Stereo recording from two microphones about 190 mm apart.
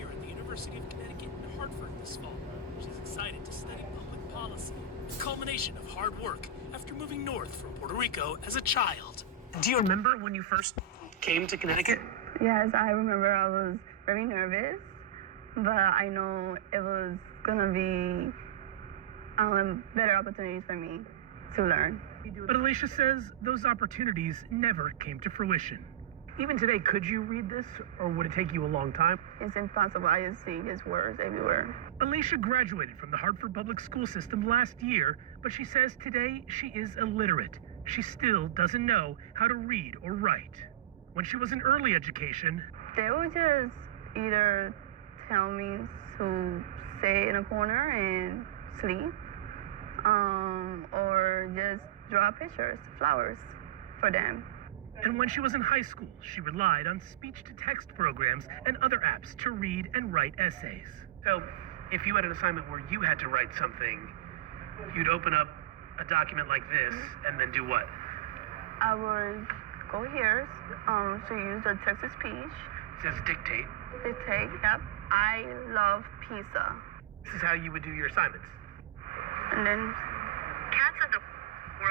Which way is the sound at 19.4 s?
40° right (ahead or behind).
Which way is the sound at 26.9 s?
40° right (ahead or behind).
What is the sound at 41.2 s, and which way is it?
A woman's voice, 40° right (ahead or behind).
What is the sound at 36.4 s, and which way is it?
Speech, 40° right (ahead or behind).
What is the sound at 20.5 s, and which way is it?
Speech, 40° right (ahead or behind).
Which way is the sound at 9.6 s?
50° left (ahead or behind).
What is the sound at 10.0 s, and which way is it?
Speech, 35° left (ahead or behind).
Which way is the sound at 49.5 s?
40° right (ahead or behind).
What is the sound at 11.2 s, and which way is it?
Speech, 50° left (ahead or behind).